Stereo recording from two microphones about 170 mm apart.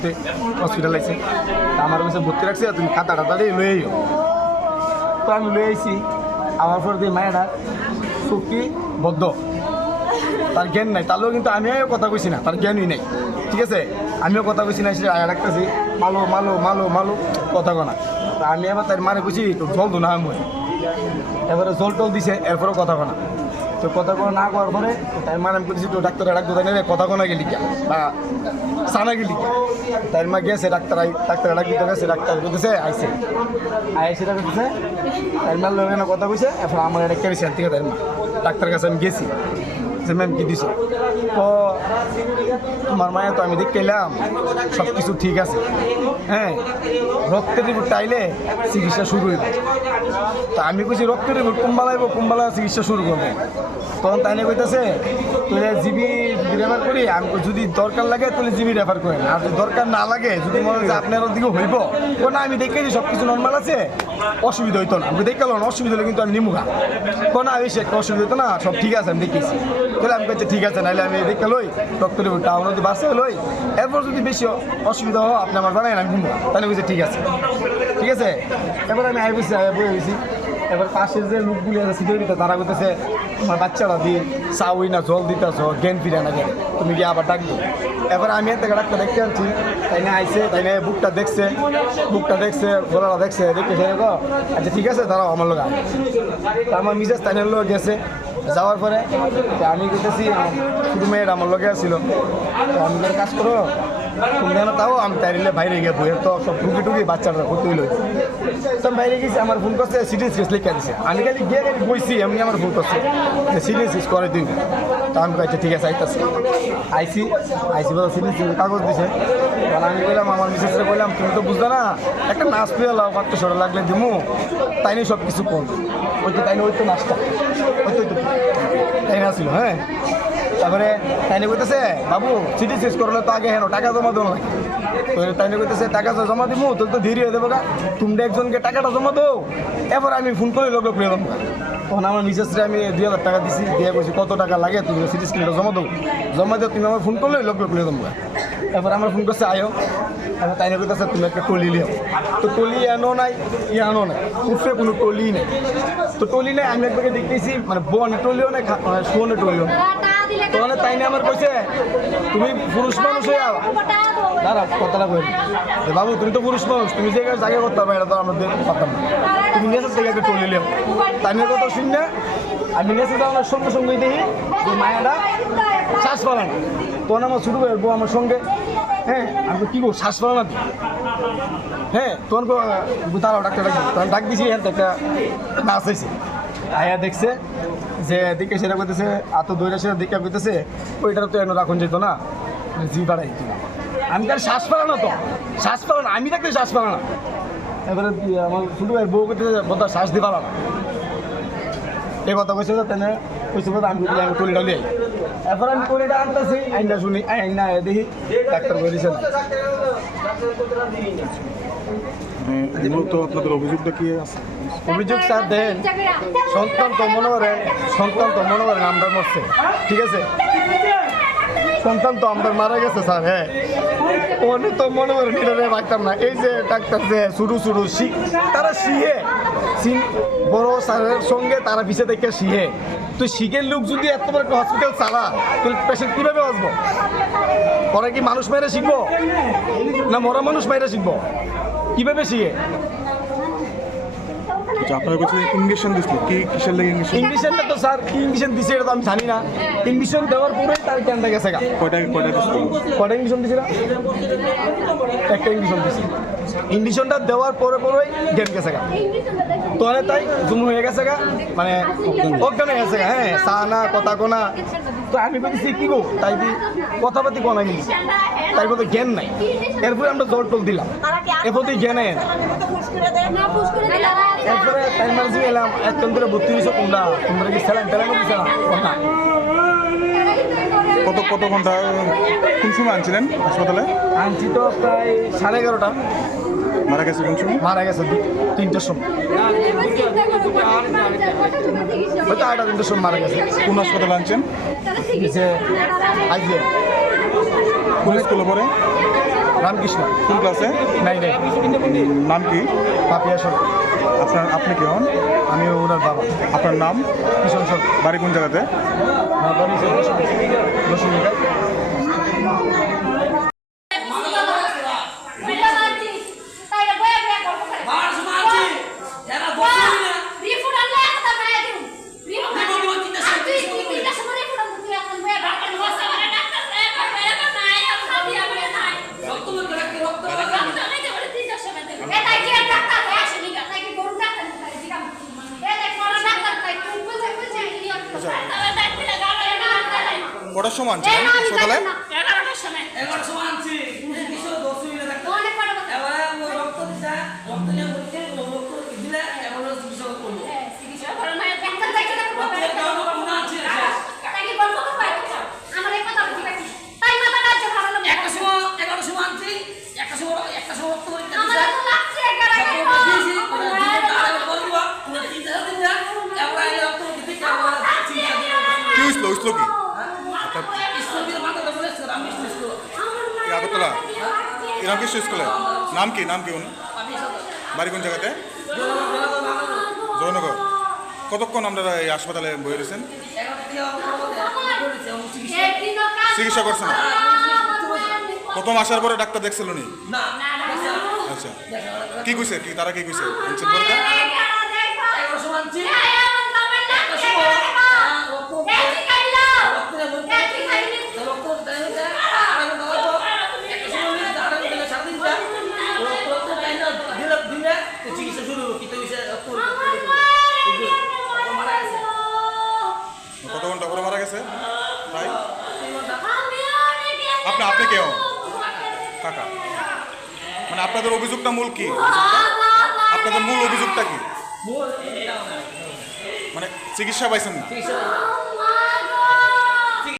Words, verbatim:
Hospital আইছে আমার কাছে ভর্তি রাখছি তুমি খাতা টাতা দিয়ে লয়ে আইও তো আমি লয়ে আইছি আমার পর দিয়ে মায়েরা চুক্তি বদ্ধ তার জ্ঞান নাই তাহলেও কিন্তু আমিও কথা কইছি না তার জ্ঞানই নাই ঠিক আছে আমিও কথা কইছি না সে আয়া রাখতেছি মালো মালো মালো মালো কথা কনা তা আমি এবার তার মারে কইছি তো জল দো না আমি এবারে জল টল দিছে এরপরও কথা কনা তো কথা কোনো না করার পরে তাই মানে আমি করছি তো ডাক্তার ডাক্তার তাই নেবে কথা কোনা গেলি বা সানা গেলি তাই মা গেছে ডাক্তার ডাক্তার ডাক দিতে গেছে ডাক্তার বলতেছে আইসে আইসে ডাক্তার বলতেছে তাই মার লোক না কথা কইছে এখন আমার এটা কেড়েছে ঠিক আছে তাই মা ডাক্তার কাছে আমি গেছি যে ম্যাম কী দিছো তো তোমার মায়ের তো আমি দেখে এলাম সব কিছু ঠিক আছে হ্যাঁ রক্তের রিপোর্টটা আইলে চিকিৎসা শুরু হইব তা আমি কইছি রক্তের রিপোর্ট কুম্বালাইব কুম্বালা চিকিৎসা শুরু করবো তখন তাই নিয়ে কইতেছে তুই জিবি রেফার করি আমি যদি দরকার লাগে তাহলে জিবি রেফার করেন আর যদি দরকার না লাগে যদি মনে হয় আপনার দিকে হইব ও না আমি দেখেছি সব কিছু নর্মাল আছে অসুবিধা হইতো না আমি দেখে না অসুবিধা হলে কিন্তু আমি নিমুখা কোনো আমি সে একটা অসুবিধা হতো না সব ঠিক আছে আমি দেখেছি তাহলে আমি বলছি ঠিক আছে নাহলে আমি দেখে লই ডক্টর টাউন যদি বাসে লই এরপর যদি বেশি অসুবিধা হয় আপনি আমার জানাই আমি ঘুমবো তাহলে বলছি ঠিক আছে ঠিক আছে এবার আমি আই বসি বই হয়েছি এবার পাশের যে লোকগুলি আছে সিকিউরিটি তারা করতেছে তোমার বাচ্চারা দিয়ে চাউই না জল দিতেছ জ্ঞান ফিরে না জ্ঞান তুমি গিয়ে আবার ডাকবো এবার আমি এর থেকে ডাক্তার দেখতে আনছি তাই না আইসে তাই না বুকটা দেখছে বুকটা দেখছে গলাটা দেখছে দেখতে সে আচ্ছা ঠিক আছে তারাও আমার লোক আয় আমার মিসেস তাইনের লোক গেছে যাওয়ার পরে আমি করতেছি শুধু মেয়েটা আমার লোকে আসছিল আমি কাজ করো তুমি জানো তাও আমি তাইলে বাইরে গিয়ে বইয়ের তো সব টুকি টুকি বাচ্চাটা করতে হইল সব বাইরে গেছি আমার ফোন করছে সিরিয়াস কেস লিখে দিছে আমি খালি গিয়ে খালি বইছি এমনি আমার ফোন করছে যে সিরিয়াস কেস করে তুই তো আমি কাছে ঠিক আছে আইতাছি আইসি আইসি বলো সিরিয়াস কাগজ দিছে কারণ আমি বললাম আমার মিসেসরে বললাম তুমি তো বুঝতে না একটা নাচ পেয়ে লাও পাঁচটা সরে লাগলে দিমু তাই নিয়ে সব কিছু করবো ওই তো তাই নিয়ে ওই তো নাচটা ওই তো তাই না ছিল হ্যাঁ তারপরে তাইনে কইতেছে বাবু সিটি শেষ করলে তো আগে হেন টাকা জমা দেবো লাগে তো তাইনে কইতেছে টাকা জমা দিব তোর তো ধীরে হয়ে দেবো গা তুমি একজনকে টাকাটা জমা দাও এবার আমি ফোন করে লোক ফিরে দেবো তখন আমার মিসেসরে আমি দুই হাজার টাকা দিছি দিয়ে বলছি কত টাকা লাগে তুমি সিটি স্ক্রিনটা জমা দেবো জমা দেবো তুমি আমার ফোন করলে লোক ফিরে দেবো এবার আমার ফোন করছে আয়ো এবার তাইনে কইতেছে তুমি একটা টলি লিও তো টলি আনো নাই ই আনো নাই উঠে কোনো টলি নেই তো টলি নেই আমি একবারে দেখতেছি মানে বনে টলিও নেই শোনে টলিও নেই তখন তাই নিয়ে আমার কইছে তুমি পুরুষ মানুষ হয়ে যাও দাঁড়া কথাটা কই বাবু তুমি তো পুরুষ মানুষ তুমি যে জায়গা করতে পারবে এটা তো আমাদের পারতাম না তুমি নেশার থেকে একটা টলি লিও তাই নিয়ে কথা শুন না আমি নেশা যাওয়ার সঙ্গে সঙ্গে দেখি যে মায়াটা শ্বাস ফেলে না তখন আমার শুরু করবো আমার সঙ্গে হ্যাঁ আমি কী করবো শ্বাস ফেলে না হ্যাঁ তখন তারাও ডাক্তার ডাক তখন ডাক দিছি হ্যাঁ একটা নাচ হয়েছে আয়া দেখছে যে দিকে সেটা করতেছে এত দইটা সেটা দিকে করতেছে ওইটা তো এনে রাখুন যেত না জি বাড়াই আমি তার শ্বাস ফেলানো তো শ্বাস ফেলানো আমি থাকতে শ্বাস ফেলানো এবারে আমার শুধু বউ করতেছে বোধ শ্বাস দিয়ে ফেলানো এই কথা কইছে তেনে কইছে বোধ আমি টলিটা লিয়ে এরপর আমি টলিটা আনতেছি আইনা শুনি আইনা দেখি ডাক্তার বলে দিছে মূলত আপনাদের অভিযোগটা কি আছে অভিযোগ স্যার দেন সন্তান তো মনে করেন সন্তান তো মনে করেন আমরা মরছে ঠিক আছে সন্তান তো আমরা মারা গেছে স্যার হ্যাঁ ওনে তো মনে করেন এটা পাইতাম না এই যে ডাক্তার যে শুরু শুরু শিখ তারা শিখে বড় স্যারের সঙ্গে তারা পিছিয়ে থেকে শিখে তো শিখের লোক যদি এত বড় একটা হসপিটাল চালা তাহলে পেশেন্ট কীভাবে বাঁচবো? ওরা কি মানুষ মাইরা শিখবো না মরা মানুষ মাইরা শিখবো? কীভাবে শিখে? আপনার কাছে ইঞ্জেকশন দিছিল কি কিসের লাগে ইঞ্জেকশন? ইঞ্জেকশনটা তো স্যার কি ইঞ্জেকশন দিছে এটা তো আমি জানি না। ইঞ্জেকশন দেওয়ার পরে তার জ্ঞানটা গেছে গা। কয়টা কয়টা দিছিল? কয়টা ইঞ্জেকশন দিছিল? একটা ইঞ্জেকশন দিছিল। ইঞ্জেকশনটা দেওয়ার পরে পরেই জ্ঞান গেছে গা। তোরে তাই জুম হয়ে গেছে গা, মানে অজ্ঞান হয়ে গেছে গা। হ্যাঁ সানা কথা কোনা তো আমি বলছি কি গো তাই দি কথাবার্তি কোনা গেছি তাই বলতে জ্ঞান নাই। এরপরে আমরা জোর টোল দিলাম এরপরে জ্ঞান নাই। এরপরে টাইমার্জি এলাম একদম ধরে ভর্তি হয়েছে তোমরা তোমরা কি স্যালাইন ট্যালাইন দিচ্ছে না কথা? কত কত ঘন্টা কোন সময় আনছিলেন হাসপাতালে? আনছি তো প্রায় সাড়ে এগারোটা। মারা গেছে কোন সময়? মারা গেছে তিনটার সময়। হয়তো আড়াইটা তিনটার সময় মারা গেছে। কোন হাসপাতালে আনছেন? আইজিএম। কোন স্কুলে পড়ে? রামকৃষ্ণ। কোন ক্লাসে? নাই নাই। নাম কি? পাপিয়া সরকার। আপনার আপনি কি হন? আমি ওনার বাবা। আপনার নাম? কিশোর সরকার। বাড়ি কোন জায়গাতে? কটার সময় আনছি সকালে? এগারোটার সময়। এগারোটার সময় আনছি। কিছু দশ মিনিট থাকতে অনেক পড়া কথা। এবারে ওই রক্ত দিতা রক্ত নিয়ে বলতে রক্ত দিলে এবারে চিকিৎসা করব। হ্যাঁ চিকিৎসা করে না ডাক্তার যাইতে না করব। কোন আছে? তাকে বলবো তো পাই আমার এই কথা বুঝি পাই। তাই মাথা কাজ ভালো না। একটা সময় এগারোটার সময় আনছি। একটা সময় একটা সময় রক্ত করে দিতা। আমার তো লাগছে এগারোটা দিছি। আরে বলবো তুমি চিন্তা দিন না। এবারে রক্ত দিতে যাবো চিন্তা দিও। কি হইলো হইলো কি? আগরতলা রামকৃষ্ণ স্কুলে। নাম কি? নাম কি? বাড়ি কোন জায়গাতে? জয়নগর। কতক্ষণ আপনারা এই হাসপাতালে বয়ে রয়েছেন? চিকিৎসা করছেন? প্রথম আসার পরে ডাক্তার দেখছিল নি? আচ্ছা কি কইছে? কি তারা কি কইছে? কত ঘন্টা পরে মারা গেছে? ভাই আপনি আপনি কেউ কাকা মানে আপনাদের অভিযোগটা মূল কি? আপনাদের মূল অভিযোগটা কি? মানে চিকিৎসা পাইছেন না?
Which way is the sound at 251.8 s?
35° left (ahead or behind).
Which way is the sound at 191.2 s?
10° left (ahead or behind).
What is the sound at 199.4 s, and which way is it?
Speech, 10° left (ahead or behind).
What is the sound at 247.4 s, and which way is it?
A man's voice, centre (ahead or behind).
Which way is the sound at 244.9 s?
30° left (ahead or behind).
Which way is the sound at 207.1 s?
Centre (ahead or behind).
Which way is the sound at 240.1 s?
10° left (ahead or behind).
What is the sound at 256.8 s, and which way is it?
A man's voice, centre (ahead or behind).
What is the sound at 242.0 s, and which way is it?
Speech, 10° left (ahead or behind).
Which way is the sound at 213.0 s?
30° left (ahead or behind).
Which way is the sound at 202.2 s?
5° left (ahead or behind).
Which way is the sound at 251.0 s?
10° right (ahead or behind).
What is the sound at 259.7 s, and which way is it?
A man's voice, 5° left (ahead or behind).